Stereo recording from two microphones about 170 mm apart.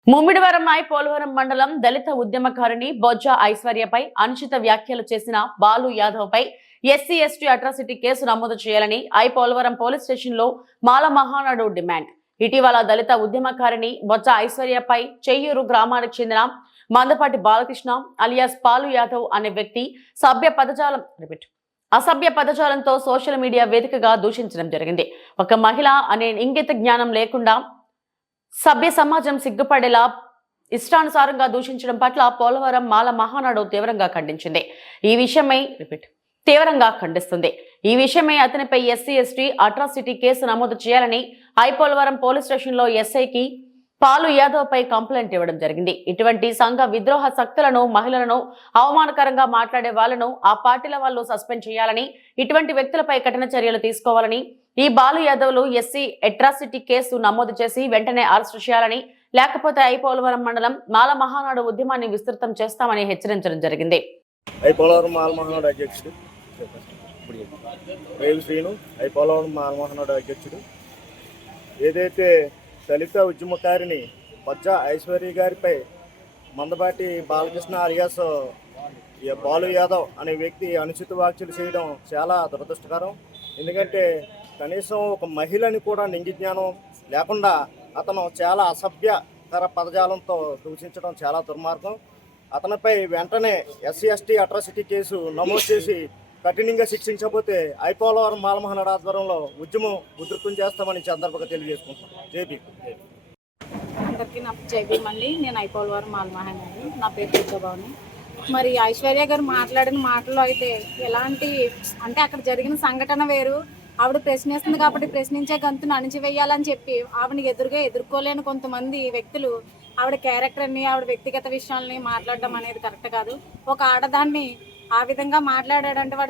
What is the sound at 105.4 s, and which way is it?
A woman's voice, 30° left (ahead or behind).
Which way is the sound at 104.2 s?
30° left (ahead or behind).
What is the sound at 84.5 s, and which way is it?
Speech, 30° left (ahead or behind).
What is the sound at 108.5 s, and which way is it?
A woman's voice, 25° left (ahead or behind).